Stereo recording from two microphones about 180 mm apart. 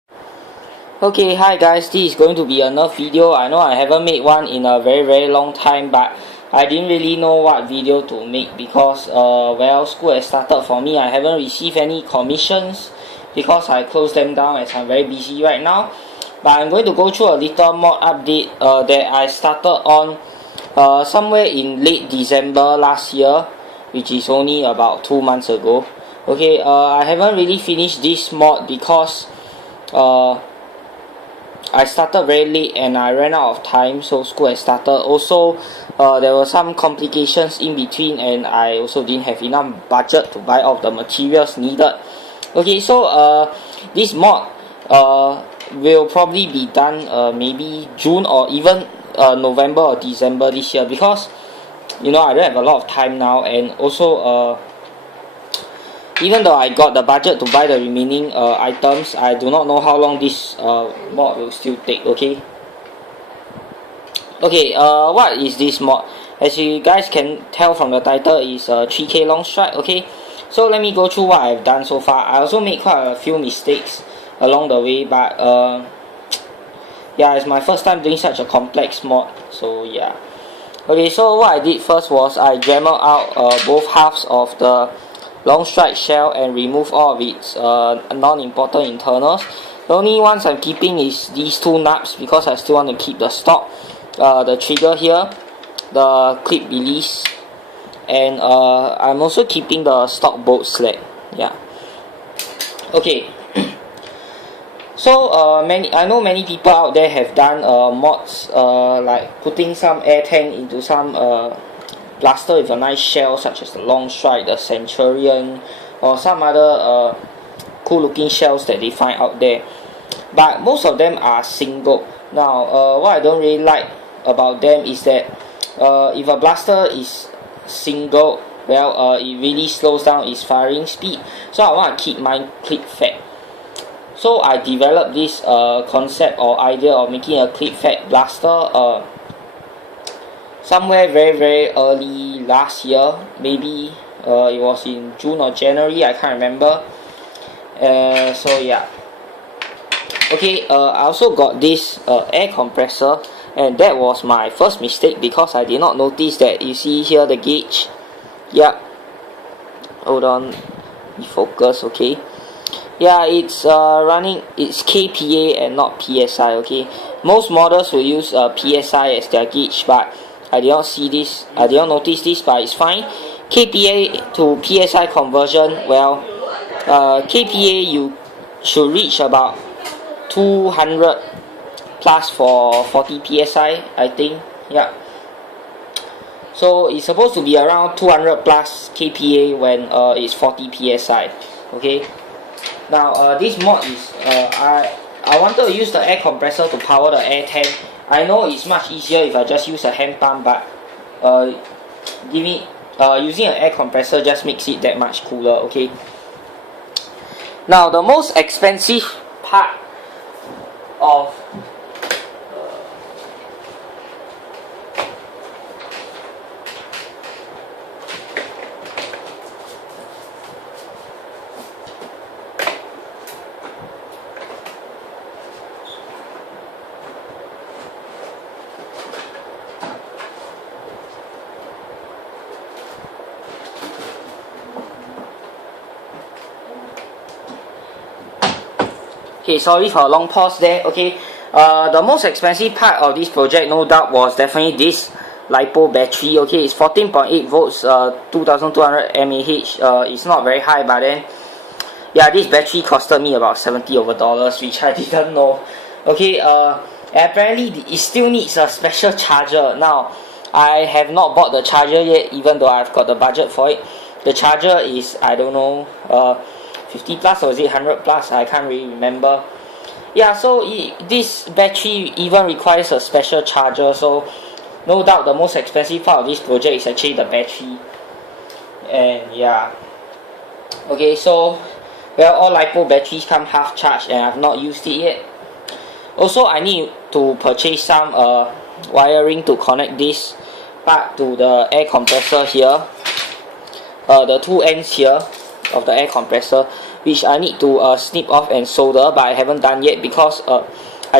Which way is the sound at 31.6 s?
30° left (ahead or behind).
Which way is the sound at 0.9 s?
20° left (ahead or behind).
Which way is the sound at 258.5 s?
40° left (ahead or behind).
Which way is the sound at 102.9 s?
40° left (ahead or behind).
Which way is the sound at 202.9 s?
40° left (ahead or behind).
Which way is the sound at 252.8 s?
15° left (ahead or behind).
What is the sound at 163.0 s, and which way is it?
Speech, 25° left (ahead or behind).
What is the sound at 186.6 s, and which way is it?
Speech, 40° left (ahead or behind).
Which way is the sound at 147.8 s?
40° left (ahead or behind).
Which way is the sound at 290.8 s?
40° left (ahead or behind).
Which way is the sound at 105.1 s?
40° left (ahead or behind).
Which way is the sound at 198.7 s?
40° left (ahead or behind).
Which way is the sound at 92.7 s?
25° left (ahead or behind).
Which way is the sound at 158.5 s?
25° left (ahead or behind).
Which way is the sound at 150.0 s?
40° left (ahead or behind).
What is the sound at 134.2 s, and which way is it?
Speech, 35° left (ahead or behind).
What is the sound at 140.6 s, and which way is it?
Speech, 40° left (ahead or behind).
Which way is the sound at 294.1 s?
25° left (ahead or behind).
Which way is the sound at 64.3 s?
30° left (ahead or behind).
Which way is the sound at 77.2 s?
40° left (ahead or behind).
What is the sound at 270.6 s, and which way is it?
Speech, 90° left.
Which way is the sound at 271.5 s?
35° left (ahead or behind).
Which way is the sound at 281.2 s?
35° left (ahead or behind).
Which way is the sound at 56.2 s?
25° left (ahead or behind).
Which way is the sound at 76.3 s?
40° left (ahead or behind).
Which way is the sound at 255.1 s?
45° left (ahead or behind).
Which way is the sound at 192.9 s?
45° left (ahead or behind).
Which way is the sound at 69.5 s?
30° left (ahead or behind).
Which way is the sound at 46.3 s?
25° left (ahead or behind).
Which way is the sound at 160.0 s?
20° left (ahead or behind).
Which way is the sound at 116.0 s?
40° left (ahead or behind).